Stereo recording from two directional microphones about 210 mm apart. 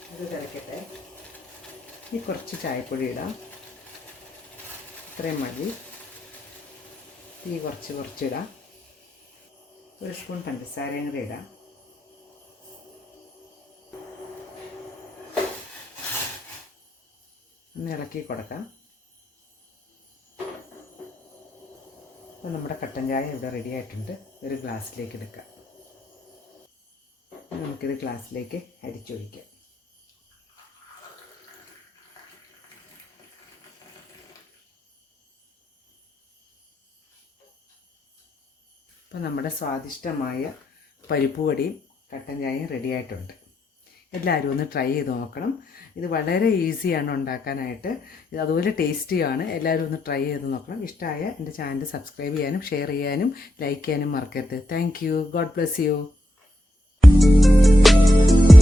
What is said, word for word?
ഇത് തിളക്കട്ടെ. ഇനി കുറച്ച് ചായപ്പൊടി ഇടാം. ഇത്രയും മതി. തീ കുറച്ച് കുറച്ചിടാം. ഒരു സ്പൂൺ പഞ്ചസാരയും കൂടെ ഇടാം. ഒന്ന് ഇളക്കി കൊടുക്കാം. അപ്പോൾ നമ്മുടെ കട്ടൻ ചായ ഇവിടെ റെഡി ആയിട്ടുണ്ട്. ഒരു ഗ്ലാസ്സിലേക്ക് എടുക്കാം. നമുക്കിത് ഗ്ലാസ്സിലേക്ക് അരിച്ചൊഴിക്കാം. അപ്പോൾ നമ്മുടെ സ്വാദിഷ്ടമായ പരിപ്പുവടയും കട്ടൻ ചായയും റെഡി ആയിട്ടുണ്ട്. എല്ലാവരും ഒന്ന് ട്രൈ ചെയ്ത് നോക്കണം. ഇത് വളരെ ഈസിയാണ് ഉണ്ടാക്കാനായിട്ട്. ഇത് അതുപോലെ ടേസ്റ്റിയാണ്. എല്ലാവരും ഒന്ന് ട്രൈ ചെയ്ത് നോക്കണം. ഇഷ്ടമായ എൻ്റെ ചാനൽ സബ്സ്ക്രൈബ് ചെയ്യാനും ഷെയർ ചെയ്യാനും ലൈക്ക് ചെയ്യാനും മറക്കരുത്. Thank you. God bless you.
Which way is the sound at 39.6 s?
45° left (ahead or behind).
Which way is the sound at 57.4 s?
Centre (ahead or behind).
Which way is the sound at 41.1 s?
45° left (ahead or behind).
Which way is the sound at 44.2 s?
45° left (ahead or behind).